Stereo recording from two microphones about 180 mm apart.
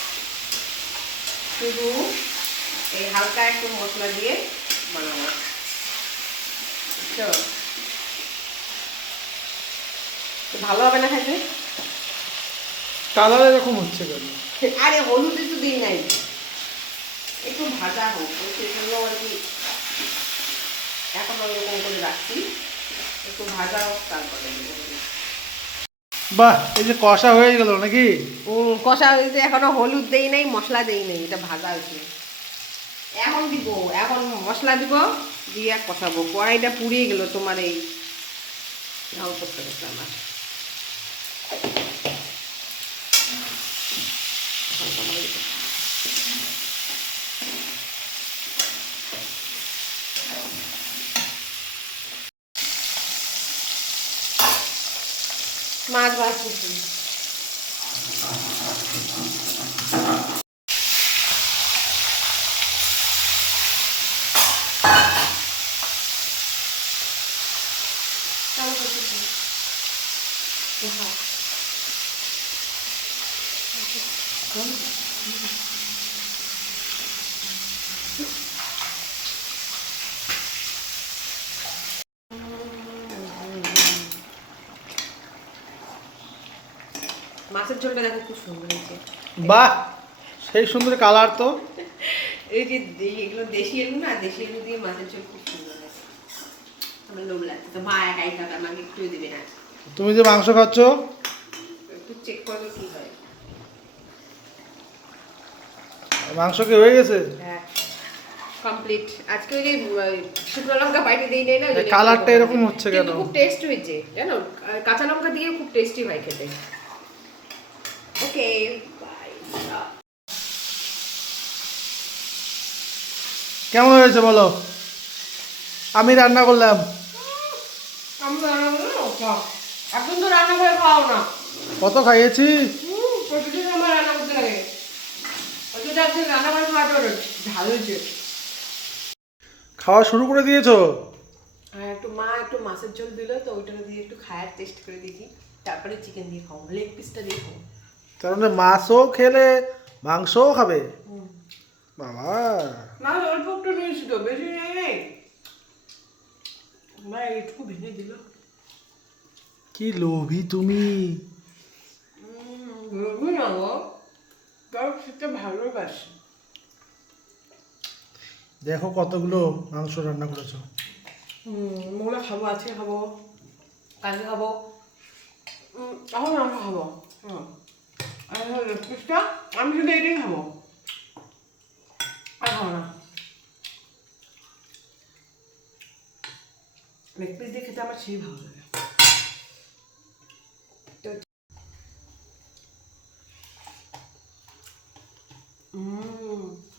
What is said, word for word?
শুধু এই হালকা একটু মশলা দিয়ে বানাবো, বুঝছো? ভালো হবে না খেতে? কালার এরকম হচ্ছে কেন? আরে হলুদ একটু দিই নাই, একটু ভাজা হোক, সেজন্য আর কি এখন এরকম করে রাখছি, একটু ভাজা হোক তারপরে। বাহ, এই যে কষা হয়ে গেল নাকি? কষা হয়েছে, এখনো হলুদ দেই নাই, মশলা দেই নাই, এটা ভাজা হয়েছে। এখন দিব, এখন মশলা দিব, দিয়ে কষাবো। কড়াইটা পুড়িয়ে গেল তোমার এই ঝাল করতে করতে আমার। মাছ ভাজছি, মাছের ঝোলটা দেখো খুব সুন্দর হয়েছে। বাহ, সেই সুন্দর কালার তো। এই যে এগুলো দেশি আলু না, দেশি আলু দিয়ে মাছের ঝোল খুব সুন্দর হয়েছে। আমার লোভ লাগছে, তো মা একাই খাবে, আমাকে একটু দিবে না? তুমি যে মাংস খাচ্ছ একটু চেক করো কি হয়। মাংস কি হয়ে গেছে? হ্যাঁ, কমপ্লিট। আজকে ওই যে শুকনো লঙ্কা বাইটে দেই নাই না, কালারটা এরকম হচ্ছে কেন? খুব টেস্ট হয়েছে জানো, কাঁচা লঙ্কা দিয়ে খুব টেস্টি হয় খেতে। ওকে, বাই। কেমন হয়েছে বলো? আমি রান্না করলাম। আমি রান্না করলাম, এখন তো রান্না করে খাও না। কত খাইয়েছি, প্রতিদিন আমার রান্না করতে লাগে। রান্না করে খাওয়াতে পারো, ঝাল হয়েছে। খাওয়া শুরু করে দিয়েছো? হ্যাঁ, একটু মা একটু মাছের ঝোল দিল, তো ওইটা দিয়ে একটু খায়ার টেস্ট করে দেখি, তারপরে চিকেন দিয়ে খাও, লেগ পিসটা দিয়ে খাও। তার মানে মাছও খেলে মাংসও খাবে? বাবা, মাছ অল্প একটু নিয়েছি তো, বেশি নেই। মা একটু ভেঙে দিল। কি লোভী তুমি! লোভী না গো, তাও সেটা ভালোবাসি। দেখো কতগুলো মাংস রান্না করেছো। হুম, ওগুলো খাবো, আজকে খাবো, কালকে খাবো, এখন মাংস খাবো। হুম, আমি শুধু এটাই খাবো, আর খাবো না। লেগ পিস দিয়ে খেতে আমার সেই ভালো লাগে।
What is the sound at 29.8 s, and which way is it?
Speech, 10° left (ahead or behind).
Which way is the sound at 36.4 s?
5° left (ahead or behind).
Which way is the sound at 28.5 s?
25° left (ahead or behind).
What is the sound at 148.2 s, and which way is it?
Speech, 10° left (ahead or behind).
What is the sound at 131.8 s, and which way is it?
Speech, 25° left (ahead or behind).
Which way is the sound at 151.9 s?
15° left (ahead or behind).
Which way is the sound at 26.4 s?
5° right (ahead or behind).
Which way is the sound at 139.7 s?
15° left (ahead or behind).